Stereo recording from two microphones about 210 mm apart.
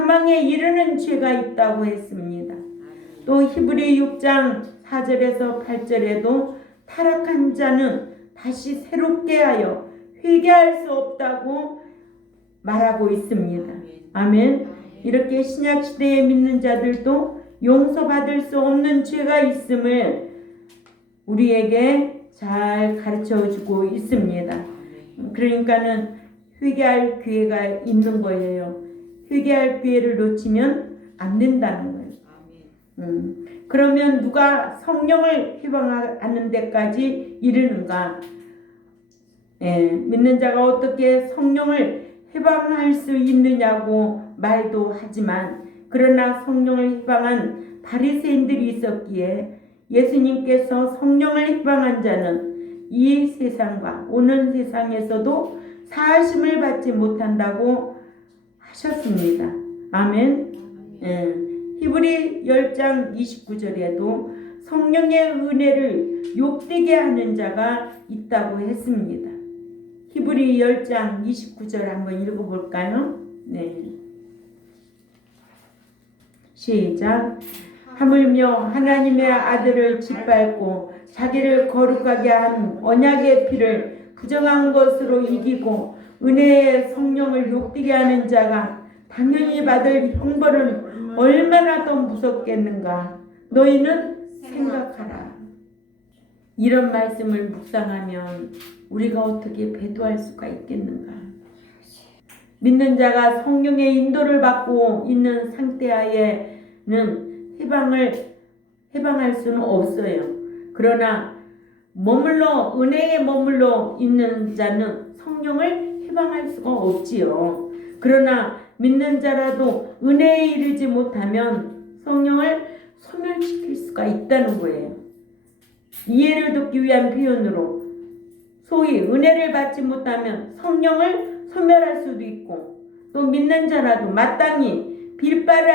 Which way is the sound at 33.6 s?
45° left (ahead or behind).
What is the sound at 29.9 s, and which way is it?
Speech, 45° left (ahead or behind).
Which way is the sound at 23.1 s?
45° left (ahead or behind).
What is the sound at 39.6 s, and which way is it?
Speech, 45° left (ahead or behind).